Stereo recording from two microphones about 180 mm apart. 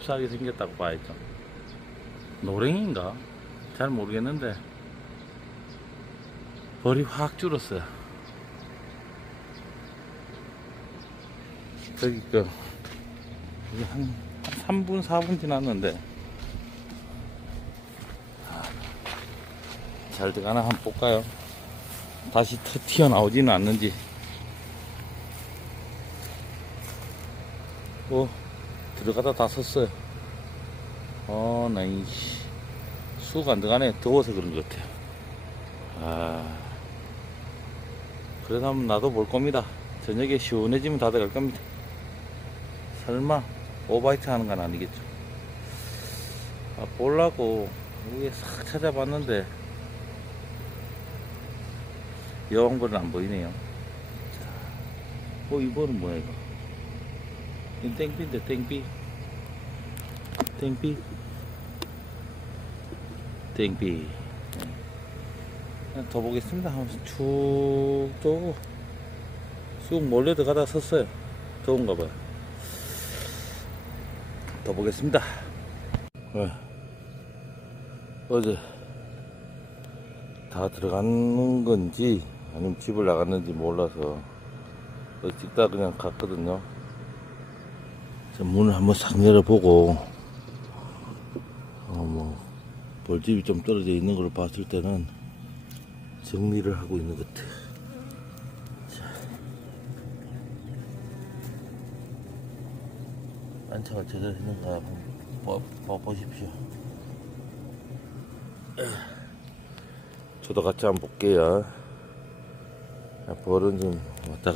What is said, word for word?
흡사하게 생겼다고 봐야죠. 노랭인가? 잘 모르겠는데 벌이 확 줄었어요. 저기 그 이게 한, 한 삼 분 사 분 지났는데 아, 잘 들어가나 한번 볼까요? 다시 튀어나오지는 않는지. 오, 들어가다 다 섰어요. 어, 나 이 수가 안 들어가네. 더워서 그런 것 같아요. 아, 그래도 한번 놔둬 볼 겁니다. 저녁에 시원해지면 다 들어갈 겁니다. 설마 오바이트 하는 건 아니겠죠. 아, 보려고 위에 싹 찾아봤는데 여왕벌은 안 보이네요. 자, 어, 이번은 뭐야 이거? 이 땡비인데 땡비 땡비 땡비. 네. 더 보겠습니다. 한번 쭉 또 쑥 몰래 들어가다 섰어요. 더운가 봐요. 더 보겠습니다. 네. 어제 다 들어가는 건지 아니면 집을 나갔는지 몰라서 찍다 그냥 갔거든요. 문을 한번 싹 열어보고 어 뭐 벌집이 좀 떨어져 있는 걸 봤을 때는 정리를 하고 있는 것 같아. 자, 안착을 제대로 했는가 한번 봐보십시오. 저도 같이 한번 볼게요. 벌은 좀 왔다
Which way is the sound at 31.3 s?
20° left (ahead or behind).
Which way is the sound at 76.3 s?
10° left (ahead or behind).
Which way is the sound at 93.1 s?
45° left (ahead or behind).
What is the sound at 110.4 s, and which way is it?
Speech, 10° left (ahead or behind).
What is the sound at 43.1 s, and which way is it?
Speech, 10° left (ahead or behind).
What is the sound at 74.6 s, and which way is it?
Speech, 5° left (ahead or behind).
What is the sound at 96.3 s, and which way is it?
Speech, 25° left (ahead or behind).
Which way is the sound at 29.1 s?
25° left (ahead or behind).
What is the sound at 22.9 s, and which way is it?
Speech, 25° left (ahead or behind).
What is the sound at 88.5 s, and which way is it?
Speech, 35° left (ahead or behind).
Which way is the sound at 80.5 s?
10° left (ahead or behind).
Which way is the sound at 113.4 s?
15° left (ahead or behind).